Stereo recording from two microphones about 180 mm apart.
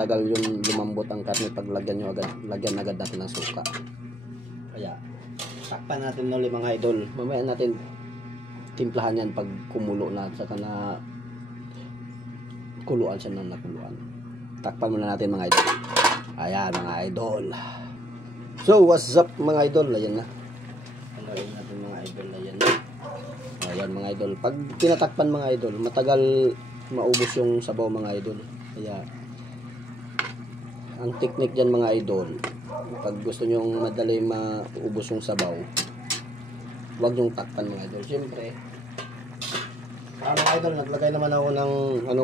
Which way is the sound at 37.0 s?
25° right (ahead or behind).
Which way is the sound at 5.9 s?
45° right (ahead or behind).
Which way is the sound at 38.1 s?
50° right (ahead or behind).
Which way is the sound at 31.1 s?
25° right (ahead or behind).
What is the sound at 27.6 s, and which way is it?
Speech, 25° right (ahead or behind).